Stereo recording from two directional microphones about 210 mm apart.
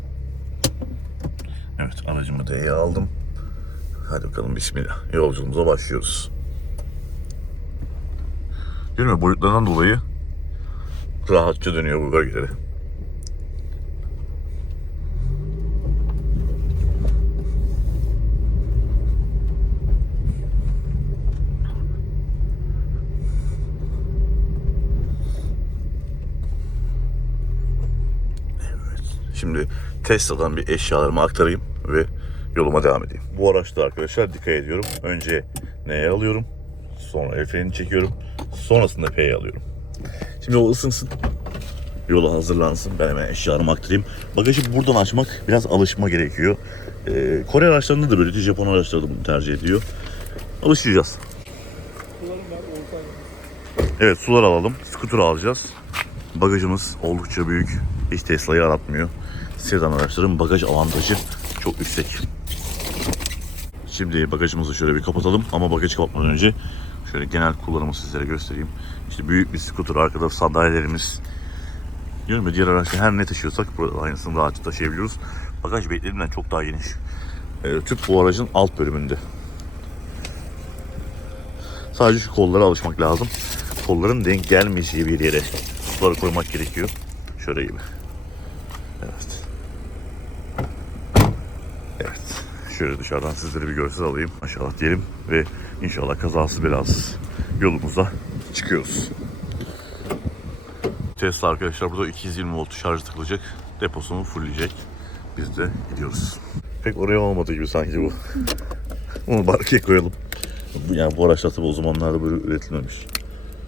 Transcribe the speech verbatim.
Evet, aracımı D'ye aldım. Hadi bakalım, bismillah. Yolculuğumuza başlıyoruz. Değil mi? Boyutlarından dolayı rahatça dönüyor bu bölgeleri. Şimdi Tesla'dan bir eşyalarımı aktarayım ve yoluma devam edeyim. Bu araçta arkadaşlar dikkat ediyorum. Önce N'ye alıyorum. Sonra el freni çekiyorum. Sonrasında P'ye alıyorum. Şimdi o ısınsın. Yola hazırlansın. Ben hemen eşyalarımı aktarayım. Bagajı buradan açmak biraz alışma gerekiyor. Ee, Kore araçlarında da böyle, Japon araçları da bunu tercih ediyor. Alışacağız. Evet, sular alalım. Skuter alacağız. Bagajımız oldukça büyük. Hiç Tesla'yı aratmıyor. Sedan araçların bagaj avantajı çok yüksek. Şimdi bagajımızı şöyle bir kapatalım ama bagajı kapatmadan önce şöyle genel kullanımı sizlere göstereyim. İşte büyük bir skuter, arkada sandalyelerimiz. Diyorum ya, diğer araçta her ne taşıyorsak burada aynısını rahatça taşıyabiliyoruz. Bagaj beklediğimden çok daha geniş. Ee, tüp bu aracın alt bölümünde. Sadece şu kollara alışmak lazım. Kolların denk gelmeyeceği bir yere suları koymak gerekiyor. Şöyle gibi. Evet. Evet. Şöyle dışarıdan sizlere bir görsel alayım. Maşallah diyelim ve inşallah kazasız belasız yolumuza çıkıyoruz. Tesla arkadaşlar burada iki yüz yirmi volt şarjı takılacak. Deposunu fullleyecek. Biz de gidiyoruz. Pek oraya olmadığı gibi sanki bu. Onu barkaya koyalım. Yani bu araçlar tabi o zamanlarda böyle üretilmemiş.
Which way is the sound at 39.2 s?
25° right (ahead or behind).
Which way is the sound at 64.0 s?
20° left (ahead or behind).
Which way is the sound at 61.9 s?
10° left (ahead or behind).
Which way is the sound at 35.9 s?
25° right (ahead or behind).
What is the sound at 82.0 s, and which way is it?
Speech, 25° left (ahead or behind).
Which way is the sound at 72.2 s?
25° left (ahead or behind).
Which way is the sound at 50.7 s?
15° left (ahead or behind).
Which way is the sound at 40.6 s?
30° left (ahead or behind).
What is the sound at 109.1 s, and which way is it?
Speech, 5° left (ahead or behind).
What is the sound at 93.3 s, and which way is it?
Speech, 15° left (ahead or behind).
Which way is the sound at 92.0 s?
20° left (ahead or behind).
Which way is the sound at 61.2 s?
Centre (ahead or behind).